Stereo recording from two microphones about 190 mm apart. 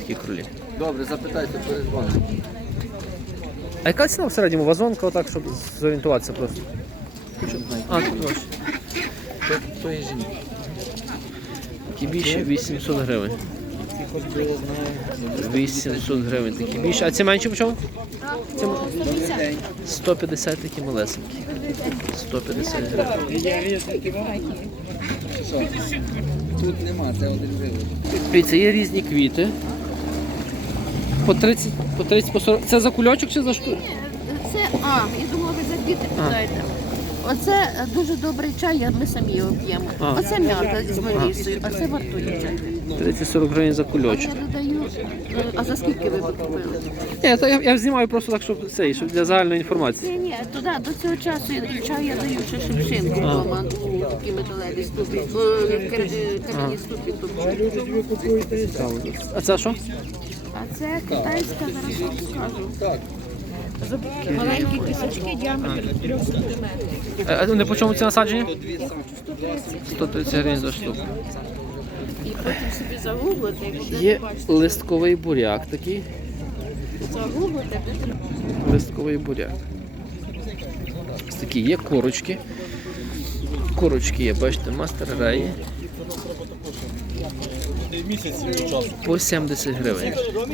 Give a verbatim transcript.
Такі кролі. Добре, запитайте, перезвонимо. А яка ціна в середньому вазонка, отак, щоб зорієнтуватися просто? А, тут гроші. То є жінки. Такі більше вісімсот гривень. вісімсот гривень такі більше. А ці менші по чому? сто п'ятдесят такі малесенькі. сто п'ятдесят гривень. Тут нема, це один вивод. Дивіться, є різні квіти. По тридцять, по тридцять, по сорок. Це за кульочок чи за штуку? Це, а, я думала, ви за квіти питаєте. Оце дуже добрий чай, ми самі його п'ємо. Оце м'ята з мелісою, а це вартує чай. тридцять-сорок гривень за кульочок. Я додаю, а за скільки ви купили? Ні, то я, я знімаю просто так, щоб, це, щоб для загальної інформації. Ні, ні, туди, до цього часу і чай я даю ще шимшинку вдома, такі металеві ступі, кам'яні ступі. А це що? А це китайська, зараз вам скажу. Маленькі кисочки, діаметр три сантиметрів. А не по чому ці насадження? сто тридцять гривень за штуку. І потім собі загуглите, як будете є бачити. Листковий буряк такий. Загуглите, будете. Листковий буряк. Ось такі є корочки. Корочки є, бачите, мастер раї. По сімдесят гривень.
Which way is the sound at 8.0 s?
65° left (ahead or behind).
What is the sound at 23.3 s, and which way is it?
Speech, 50° left (ahead or behind).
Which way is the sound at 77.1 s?
35° left (ahead or behind).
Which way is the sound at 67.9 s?
5° left (ahead or behind).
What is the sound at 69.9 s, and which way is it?
Speech, 10° left (ahead or behind).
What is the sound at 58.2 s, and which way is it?
Speech, 60° left (ahead or behind).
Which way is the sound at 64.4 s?
40° left (ahead or behind).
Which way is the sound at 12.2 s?
Centre (ahead or behind).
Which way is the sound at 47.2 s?
20° left (ahead or behind).